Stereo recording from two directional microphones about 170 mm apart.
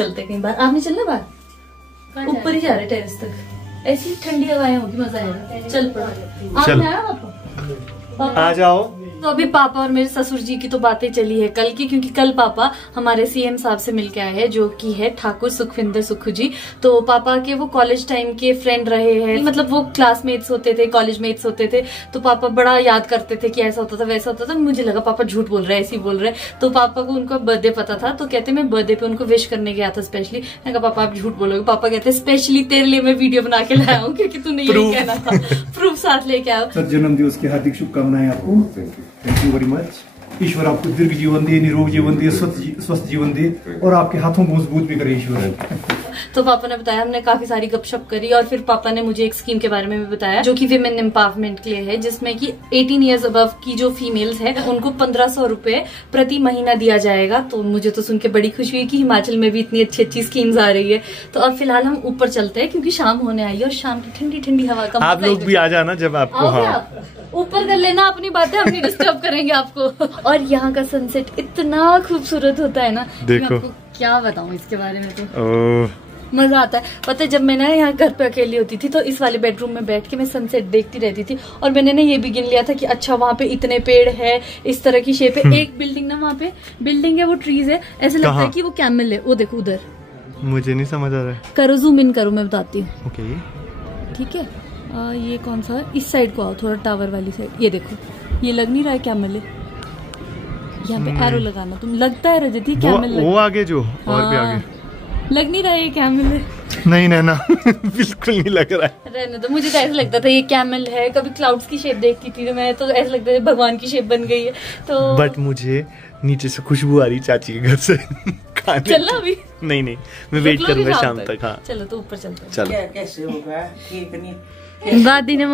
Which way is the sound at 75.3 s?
Centre (ahead or behind).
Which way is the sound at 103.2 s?
5° right (ahead or behind).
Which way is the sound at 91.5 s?
30° left (ahead or behind).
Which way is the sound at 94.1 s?
25° left (ahead or behind).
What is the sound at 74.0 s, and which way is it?
Speech, 90° left.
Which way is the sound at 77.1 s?
5° left (ahead or behind).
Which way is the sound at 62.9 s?
Centre (ahead or behind).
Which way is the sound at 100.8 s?
30° left (ahead or behind).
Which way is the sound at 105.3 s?
30° left (ahead or behind).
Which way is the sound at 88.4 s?
55° left (ahead or behind).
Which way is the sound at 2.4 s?
5° right (ahead or behind).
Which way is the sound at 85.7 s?
90° left.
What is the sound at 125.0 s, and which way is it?
Speech, 5° right (ahead or behind).